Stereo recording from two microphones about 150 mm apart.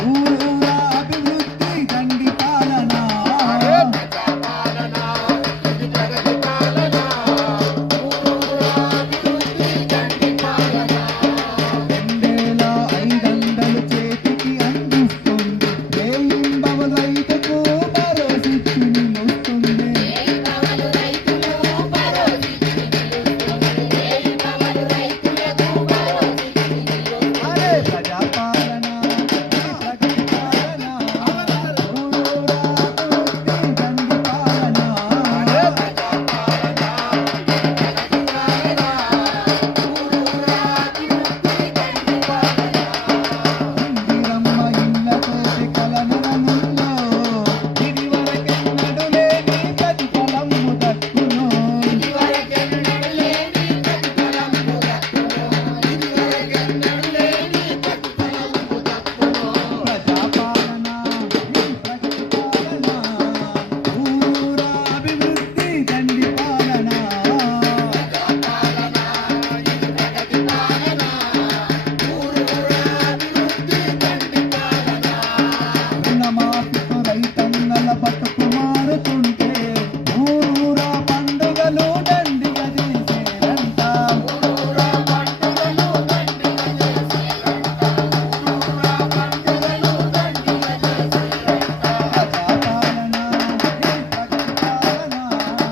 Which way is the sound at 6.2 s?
15° left (ahead or behind).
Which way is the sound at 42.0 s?
10° right (ahead or behind).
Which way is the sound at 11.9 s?
55° left (ahead or behind).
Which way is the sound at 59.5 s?
40° right (ahead or behind).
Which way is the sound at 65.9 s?
85° left.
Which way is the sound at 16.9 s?
90° left.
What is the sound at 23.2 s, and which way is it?
Music, 65° left (ahead or behind).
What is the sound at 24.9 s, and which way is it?
Music, 65° left (ahead or behind).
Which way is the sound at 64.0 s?
30° left (ahead or behind).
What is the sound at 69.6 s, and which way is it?
Music, 90° left.